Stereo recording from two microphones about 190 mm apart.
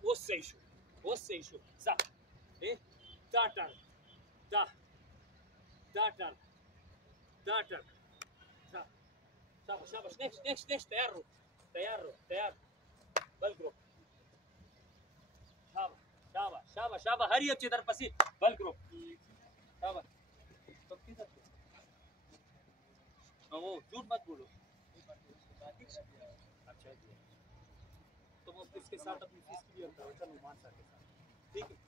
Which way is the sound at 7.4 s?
80° right.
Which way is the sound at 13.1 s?
45° right (ahead or behind).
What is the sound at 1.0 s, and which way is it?
Speech, 40° right (ahead or behind).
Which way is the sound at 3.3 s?
70° right (ahead or behind).